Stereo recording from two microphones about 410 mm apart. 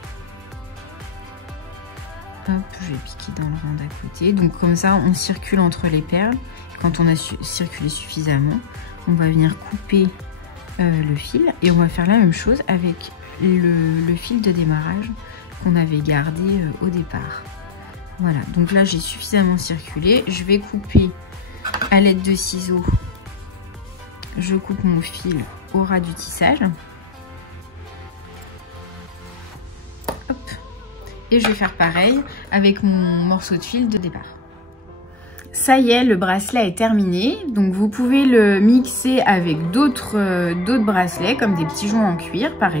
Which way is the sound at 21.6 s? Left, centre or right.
Left.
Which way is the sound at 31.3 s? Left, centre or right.
Left.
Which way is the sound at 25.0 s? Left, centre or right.
Left.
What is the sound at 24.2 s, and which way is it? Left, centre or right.
Music, left.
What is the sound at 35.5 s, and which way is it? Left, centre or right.
A woman's voice, centre.